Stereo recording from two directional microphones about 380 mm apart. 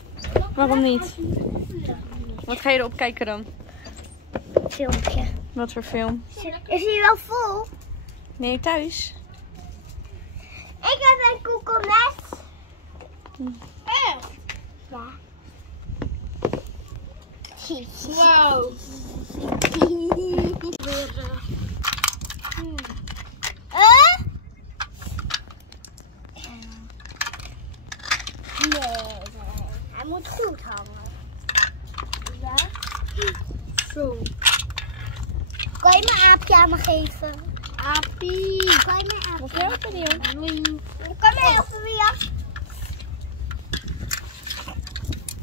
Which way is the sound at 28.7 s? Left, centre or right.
Centre.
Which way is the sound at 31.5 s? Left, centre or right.
Centre.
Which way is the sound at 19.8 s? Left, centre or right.
Centre.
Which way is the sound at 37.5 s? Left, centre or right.
Centre.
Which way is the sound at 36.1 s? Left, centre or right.
Right.